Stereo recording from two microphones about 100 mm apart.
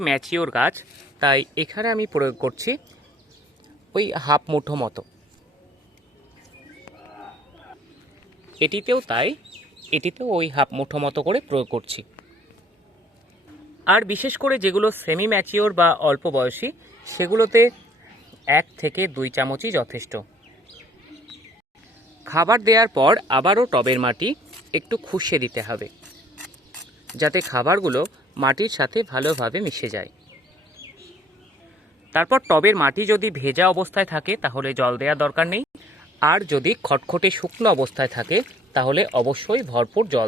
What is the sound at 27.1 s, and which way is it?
Speech, 35° right (ahead or behind).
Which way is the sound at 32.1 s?
25° right (ahead or behind).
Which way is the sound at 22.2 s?
30° right (ahead or behind).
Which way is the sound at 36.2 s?
35° right (ahead or behind).